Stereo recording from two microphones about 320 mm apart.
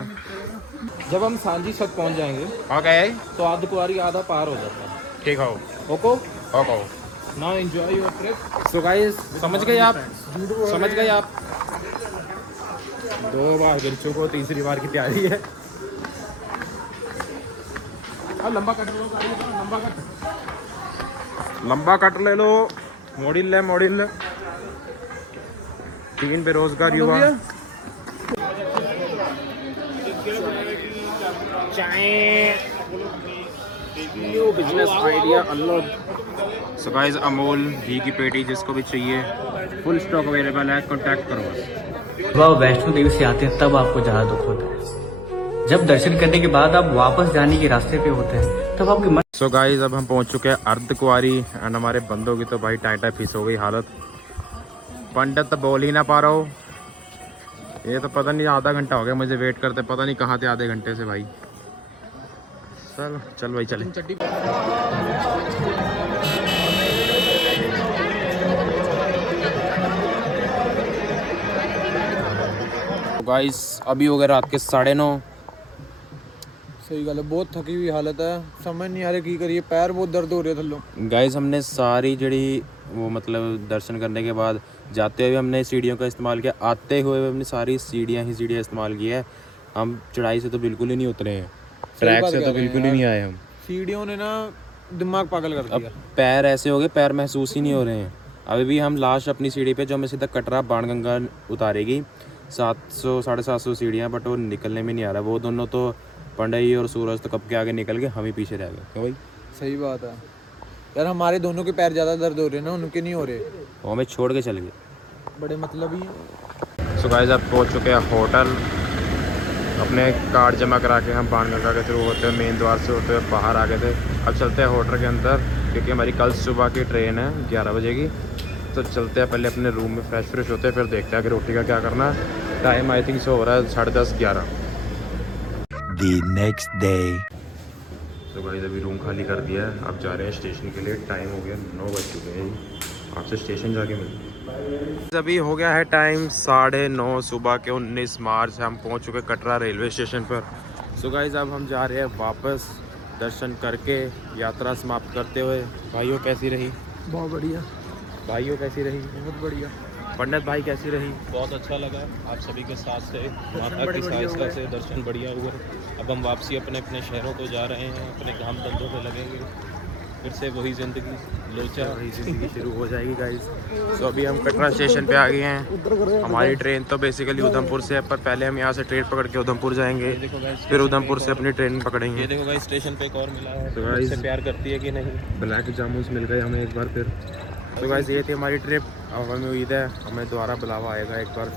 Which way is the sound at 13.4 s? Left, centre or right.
Right.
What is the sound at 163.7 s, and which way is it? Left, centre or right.
Speech, right.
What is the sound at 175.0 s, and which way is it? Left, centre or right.
Speech, centre.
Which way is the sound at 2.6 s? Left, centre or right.
Centre.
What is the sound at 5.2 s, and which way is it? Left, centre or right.
Speech, centre.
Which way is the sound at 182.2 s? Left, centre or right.
Right.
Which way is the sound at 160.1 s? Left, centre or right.
Centre.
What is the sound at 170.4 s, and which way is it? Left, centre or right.
Speech, centre.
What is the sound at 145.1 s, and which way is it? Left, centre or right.
Speech, centre.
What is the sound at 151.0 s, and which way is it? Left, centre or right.
Speech, centre.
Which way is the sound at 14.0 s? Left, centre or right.
Centre.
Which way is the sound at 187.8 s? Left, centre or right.
Centre.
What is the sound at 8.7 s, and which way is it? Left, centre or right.
Speech, centre.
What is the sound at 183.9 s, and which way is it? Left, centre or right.
Speech, centre.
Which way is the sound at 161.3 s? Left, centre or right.
Right.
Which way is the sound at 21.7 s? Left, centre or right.
Centre.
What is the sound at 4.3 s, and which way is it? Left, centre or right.
Speech, right.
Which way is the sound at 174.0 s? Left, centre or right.
Centre.